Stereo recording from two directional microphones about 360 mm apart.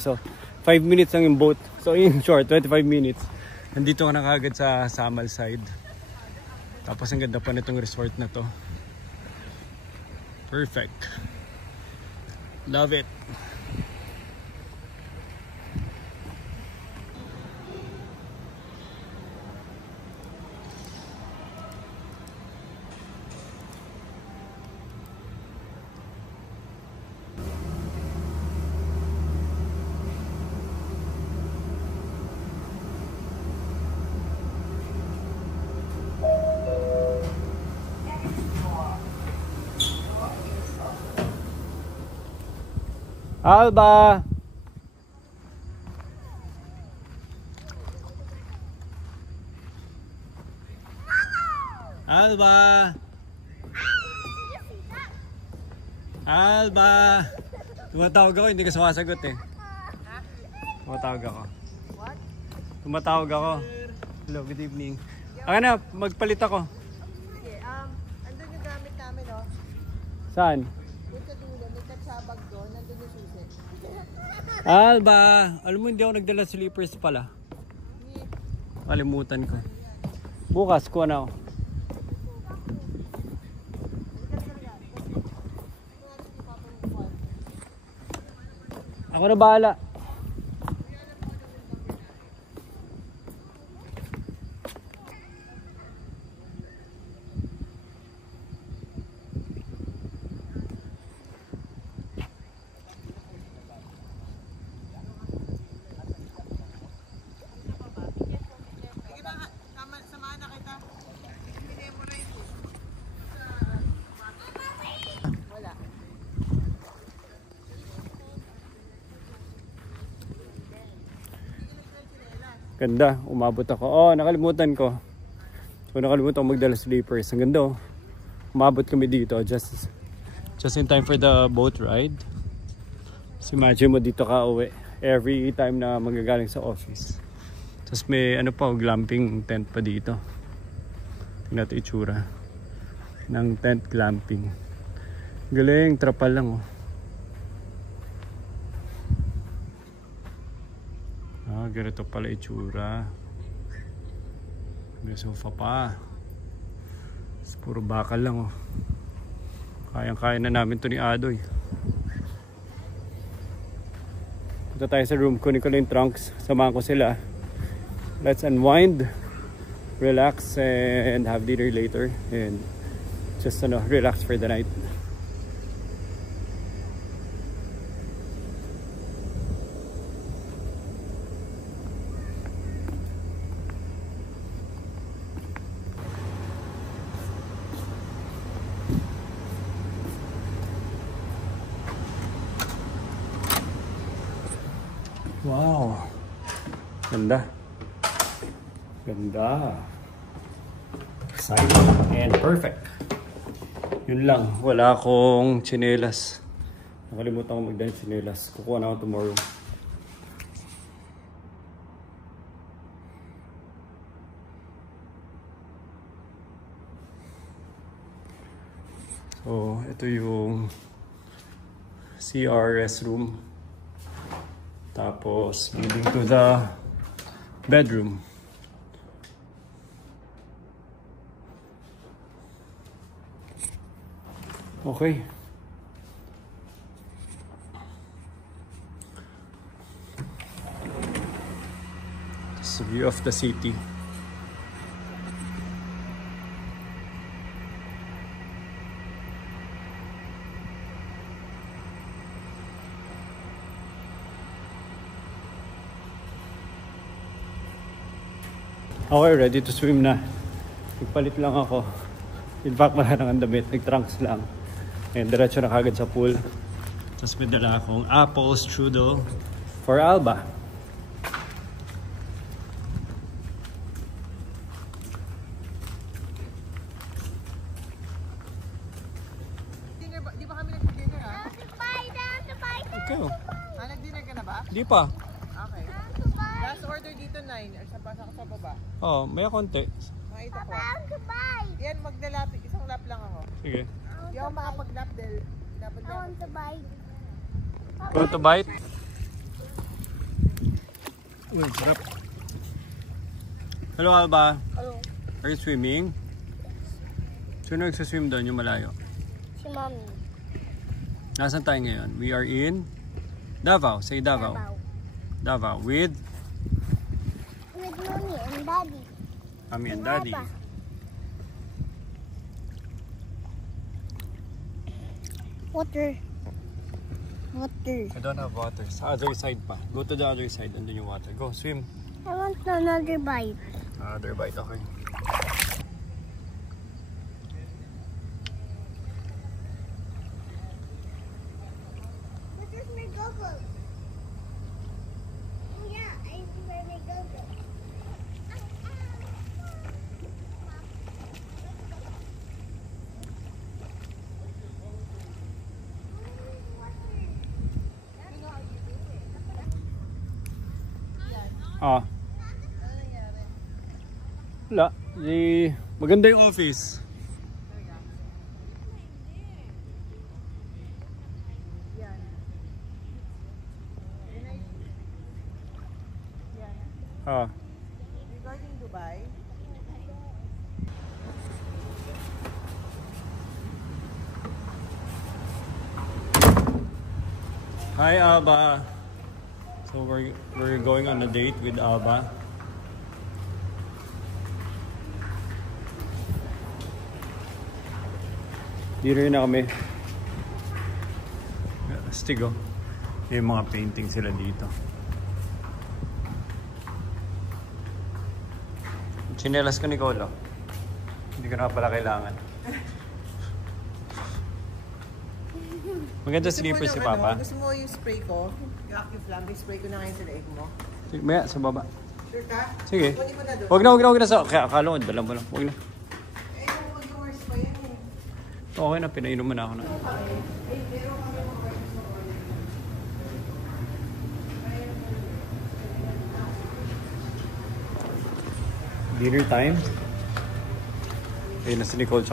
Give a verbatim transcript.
So, five minutes lang yung boat. So, in short, twenty-five minutes. Nandito ka na kagad sa Samal side. Tapos, ang ganda pa nitong resort na to. Perfect. Love it. Alba! Alba! Alba! Tumatawag ako, hindi ka sumasagot eh. Tumatawag ako. What? Tumatawag ako. Hello, good evening. Ako na, magpalit ako. Okay, um, andun yung gamit namin, oh. Saan? Dito dulo, may katsabag doon, nandun yung susi. Alba! Alam mo, hindi ako nagdala slippers pala. Kalimutan ko. Bukas, kuha na ako. Ako na bahala. Ganda, umabot ako. Oh, nakalimutan ko. So, nakalimutan ko magdala sleepers. Ang ganda oh. Umabot kami dito just just in time for the boat ride. So, imagine mo dito ka uwi every time na magagaling sa office. Tapos may ano pa, glamping tent pa dito. Tingnan natin itsura ng tent glamping. Galing, trapal lang oh. Ah, ganito pala itsura. May sofa pa. It's puro bakal lang oh. Kayang-kaya na namin to ni Adoy. Punta tayo sa room. Kunin ko lang yung trunks. Samahan ko sila. Let's unwind, relax, and have dinner later. And just ano, relax for the night. Wow, ganda, ganda, exciting and perfect. Yun lang, wala akong tsinelas. Nakalimutan ko magdala tsinelas. Kukuha na ako tomorrow. So, ito yung C R S room. Tapos, leading to the bedroom. Ok. This is a view of the city. Okay, ready to swim na. Nagpalit lang ako. In fact, wala nang damit. Nag-trunks lang. And diretso na kagad sa pool. Tapos may dala akong apple strudel for Alba. Di ba kami nag-dinner ah? Ikaw? Ah, nag-dinner ka na ba? Di pa. Okay. Last order dito nine. Or sa basa ko sa baba? Oo, oh, may konti. Makita ko. Yan, magdalap. Isang lap lang ako. Sige. Hindi ako makapag-lap dahil dapat I want to bite. You want to bite? Uy, sarap. Hello, Alba. Hello. Are you swimming? Yes. Sino nagsaswim doon yung malayo? Si Mommy. Nasaan tayo ngayon? We are in Davao. Say Davao. Davao. Davao. With? With Mommy and Daddy. Mommy and Daddy. Papa. Water. Water. I don't have water. Sa other side pa. Go to the other side. Andun yung water. Go, swim. I want another bite. Another bite, okay. This is my goggles. Oh yeah, I wear my goggles. Ah. Wala. Di, maganda yung office. Ah. Regarding Dubai. Hi, Alba. So we're, we're going on a date with Alba. Dinner na kami. Stigo. May mga painting sila dito. Chinelas ko ni Colo. Hindi ko na pala kailangan. Maganda sleeper si Papa. Ano, gusto mo yung spray ko? Yung AccuFlam, spray ko na ngayon sa leeg mo. Maya, sa baba. Sure ka? Sige. Huwag na, huwag na, huwag na sa... Kaya akala ko, dala mo lang. Huwag na. Eh, huwag na worse pa yan eh. Okay na, pinainom mo na ako na. Eh, pero kami mga worse mo. Dinner time. Ayun na si Nicole.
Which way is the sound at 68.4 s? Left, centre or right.
Centre.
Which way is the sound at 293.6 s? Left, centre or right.
Centre.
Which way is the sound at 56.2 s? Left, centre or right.
Centre.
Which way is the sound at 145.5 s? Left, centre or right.
Centre.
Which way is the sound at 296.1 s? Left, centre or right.
Centre.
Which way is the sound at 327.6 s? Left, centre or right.
Centre.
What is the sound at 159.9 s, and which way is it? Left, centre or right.
Speech, centre.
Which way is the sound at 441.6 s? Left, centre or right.
Centre.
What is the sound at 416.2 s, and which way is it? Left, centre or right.
Speech, centre.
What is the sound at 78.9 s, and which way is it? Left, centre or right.
Speech, centre.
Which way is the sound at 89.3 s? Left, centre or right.
Centre.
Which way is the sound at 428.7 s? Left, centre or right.
Centre.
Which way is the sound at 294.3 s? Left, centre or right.
Centre.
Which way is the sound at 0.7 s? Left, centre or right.
Centre.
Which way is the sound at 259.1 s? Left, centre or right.
Centre.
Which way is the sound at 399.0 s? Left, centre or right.
Centre.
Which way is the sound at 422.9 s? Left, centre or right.
Centre.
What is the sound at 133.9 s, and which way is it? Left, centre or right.
Speech, centre.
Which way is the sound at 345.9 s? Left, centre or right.
Left.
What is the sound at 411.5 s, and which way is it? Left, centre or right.
Speech, centre.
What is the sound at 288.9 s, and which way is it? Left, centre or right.
Speech, centre.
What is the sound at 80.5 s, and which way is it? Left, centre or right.
Speech, centre.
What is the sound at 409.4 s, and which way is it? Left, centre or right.
Speech, centre.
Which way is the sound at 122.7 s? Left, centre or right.
Centre.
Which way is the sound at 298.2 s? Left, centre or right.
Centre.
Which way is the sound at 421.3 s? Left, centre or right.
Centre.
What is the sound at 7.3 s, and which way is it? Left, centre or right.
Speech, left.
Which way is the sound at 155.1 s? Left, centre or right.
Centre.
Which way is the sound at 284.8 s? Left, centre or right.
Centre.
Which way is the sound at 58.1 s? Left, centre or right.
Left.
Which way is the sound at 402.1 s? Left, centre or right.
Centre.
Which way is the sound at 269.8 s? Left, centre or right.
Centre.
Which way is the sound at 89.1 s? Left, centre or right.
Left.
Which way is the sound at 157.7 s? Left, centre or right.
Centre.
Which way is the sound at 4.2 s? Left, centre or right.
Centre.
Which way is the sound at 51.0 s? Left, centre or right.
Centre.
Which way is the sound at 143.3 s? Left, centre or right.
Centre.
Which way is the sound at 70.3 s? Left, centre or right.
Centre.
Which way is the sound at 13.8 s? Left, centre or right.
Left.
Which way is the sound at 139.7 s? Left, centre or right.
Centre.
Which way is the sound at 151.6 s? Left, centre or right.
Centre.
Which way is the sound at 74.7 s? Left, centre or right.
Left.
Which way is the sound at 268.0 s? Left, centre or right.
Centre.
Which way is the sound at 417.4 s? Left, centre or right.
Left.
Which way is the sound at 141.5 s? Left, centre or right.
Centre.